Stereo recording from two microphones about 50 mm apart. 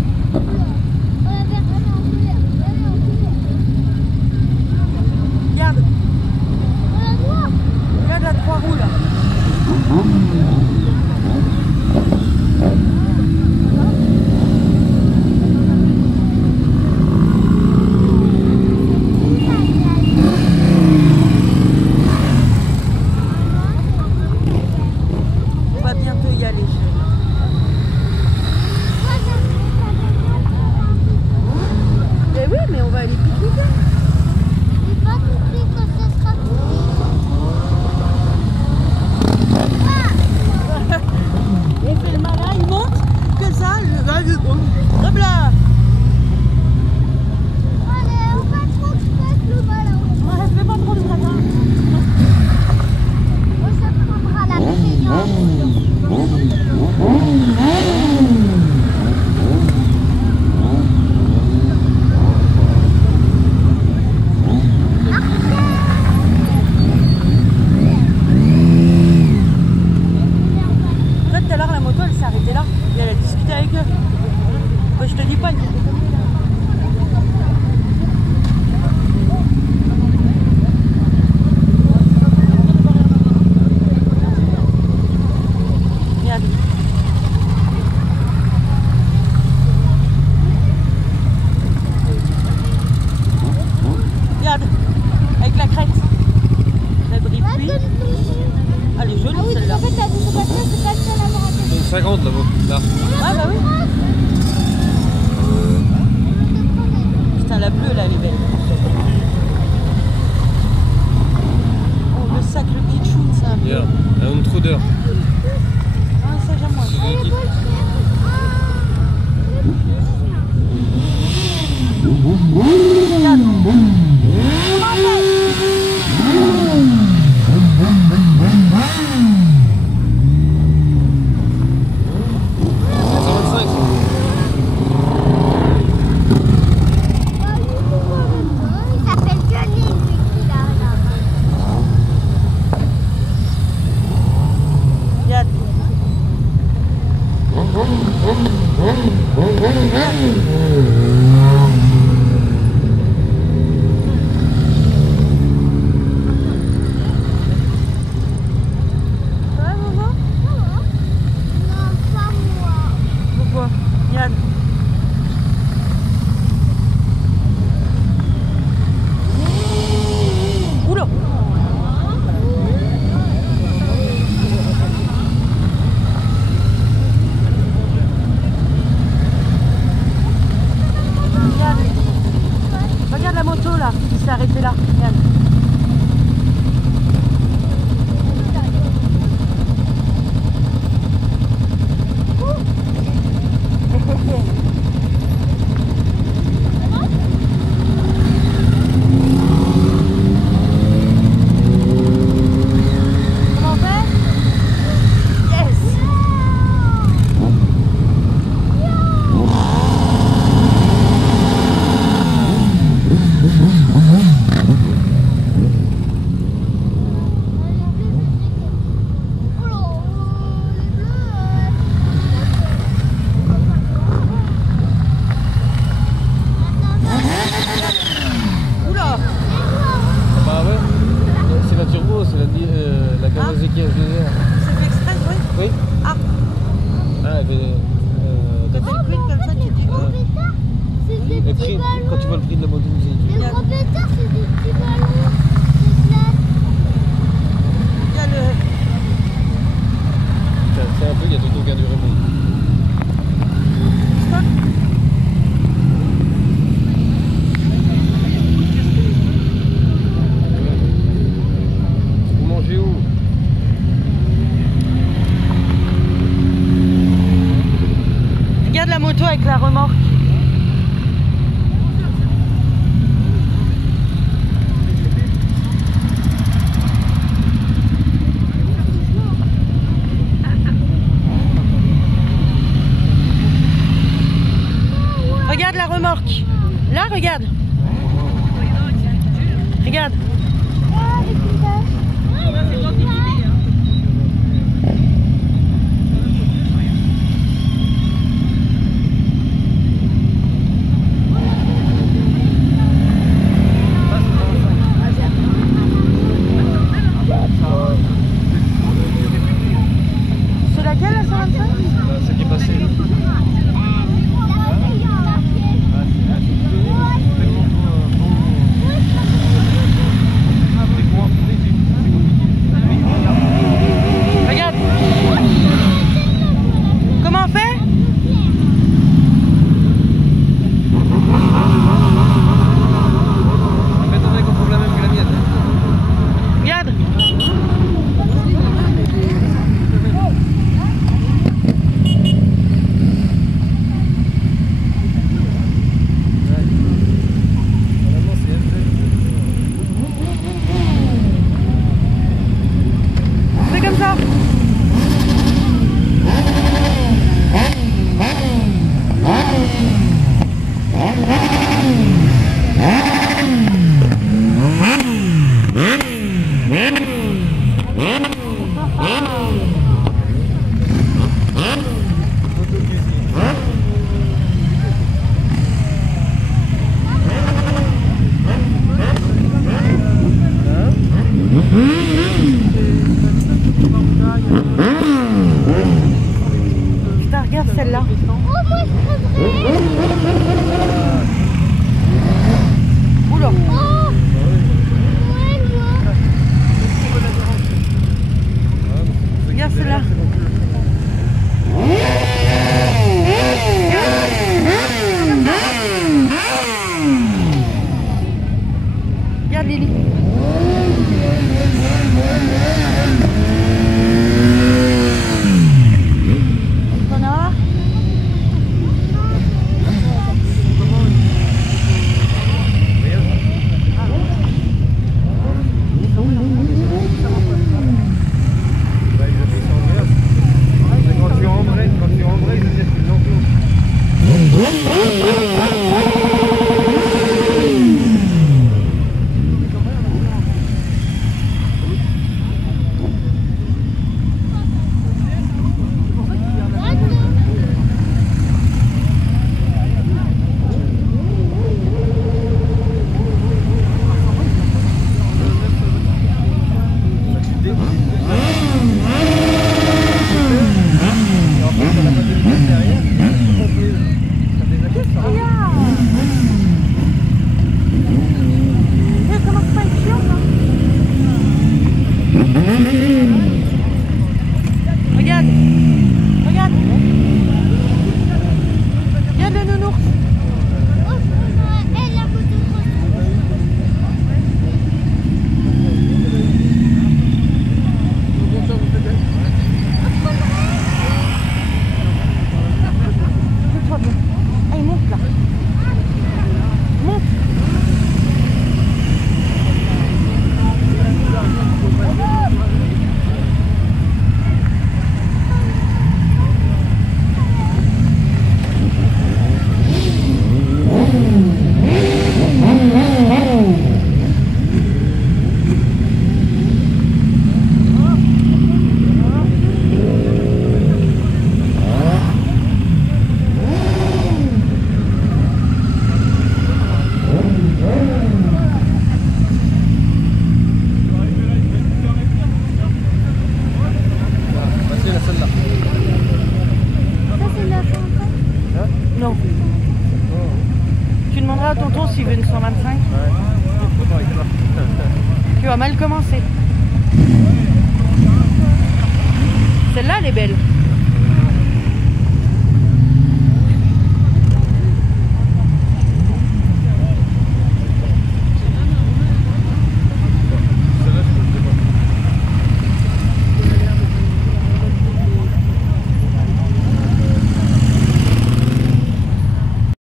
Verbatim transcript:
Regarde. Regarde la trois roues là. Je te dis pas, il faut que regarde. Regarde, avec la crête. La brille. Ah, elle est jolie ah oui, celle-là. En fait, c'est pas celle là-bas. cinquante là-bas. Là. Ah bah oui. La bleue là elle est belle. Oh le sac, le pitchoun ça. Yeah, un intruder. Ah ça j'aime moins. Il s'est arrêté là, regarde. Comment on fait? Yes! C'est fait exprès, oui? Oui. Ah. Ah, elle fait, euh, quand elle brille comme ça, tu dis oh. C'est des petits prix, ballons. Quand tu vois le prix de la moto, c'est du. Les gros pétards, c'est des petits ballons. Il y a le. C'est un peu, il y a tout aucun du remont. Stop. Vous mangez où? Regarde la moto avec la remorque. Regarde. La remorque. Là, regarde. Regarde. C'est laquelle la cent vingt-cinq? C'est qui est passé. Putain, regarde celle-là. Oula. Regarde celle-là. Regarde Lily. Regarde, regarde, regarde le nounours. Allez, monte là. Monte. Non. Tu demanderas à tonton s'il veut une cent vingt-cinq. Ouais. Tu vas mal commencer. Celle-là, elle est belle.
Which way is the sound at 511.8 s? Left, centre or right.
Centre.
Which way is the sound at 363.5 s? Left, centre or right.
Right.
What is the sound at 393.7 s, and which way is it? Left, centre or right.
Vehicle, centre.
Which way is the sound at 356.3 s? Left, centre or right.
Centre.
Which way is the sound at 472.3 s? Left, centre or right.
Right.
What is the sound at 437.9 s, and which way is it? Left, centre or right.
Vehicle, right.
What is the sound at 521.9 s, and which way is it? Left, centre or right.
Vehicle, centre.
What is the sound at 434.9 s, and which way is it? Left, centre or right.
Vehicle, right.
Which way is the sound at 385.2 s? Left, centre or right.
Right.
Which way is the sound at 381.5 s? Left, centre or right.
Right.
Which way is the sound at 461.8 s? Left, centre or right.
Centre.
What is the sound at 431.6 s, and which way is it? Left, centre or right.
Vehicle, left.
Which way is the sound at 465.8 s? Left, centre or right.
Right.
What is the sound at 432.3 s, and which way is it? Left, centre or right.
Vehicle, left.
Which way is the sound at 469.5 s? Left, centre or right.
Right.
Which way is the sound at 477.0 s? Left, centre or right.
Right.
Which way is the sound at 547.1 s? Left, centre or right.
Centre.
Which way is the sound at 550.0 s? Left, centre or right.
Centre.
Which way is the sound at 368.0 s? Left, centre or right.
Centre.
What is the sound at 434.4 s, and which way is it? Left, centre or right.
Vehicle, right.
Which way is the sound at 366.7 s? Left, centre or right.
Centre.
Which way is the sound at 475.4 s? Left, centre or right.
Centre.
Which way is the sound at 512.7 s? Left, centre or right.
Centre.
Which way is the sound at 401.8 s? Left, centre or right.
Centre.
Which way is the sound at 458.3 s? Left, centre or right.
Centre.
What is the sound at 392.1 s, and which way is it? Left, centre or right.
Vehicle, centre.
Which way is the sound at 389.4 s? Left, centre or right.
Centre.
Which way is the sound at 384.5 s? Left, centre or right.
Right.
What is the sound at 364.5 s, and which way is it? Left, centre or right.
Vehicle, right.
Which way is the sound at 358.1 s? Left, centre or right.
Centre.